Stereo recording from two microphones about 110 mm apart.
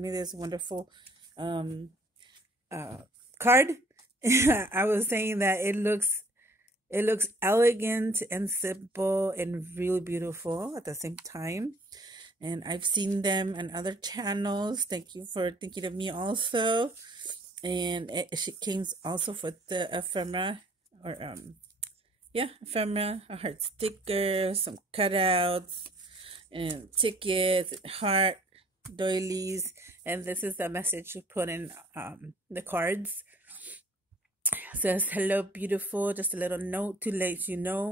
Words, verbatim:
this wonderful um, uh, card. I was saying that it looks, it looks elegant and simple and really beautiful at the same time. And I've seen them on other channels. Thank you for thinking of me also. And it, she came also with the ephemera, or um, yeah, ephemera, a heart sticker, some cutouts, and tickets, and heart, doilies. And this is the message you put in um the cards. It says, hello, beautiful. Just a little note to let you know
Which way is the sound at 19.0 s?
45° right (ahead or behind).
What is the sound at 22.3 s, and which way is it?
Speech, 60° right (ahead or behind).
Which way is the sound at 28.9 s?
45° right (ahead or behind).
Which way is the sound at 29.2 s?
30° right (ahead or behind).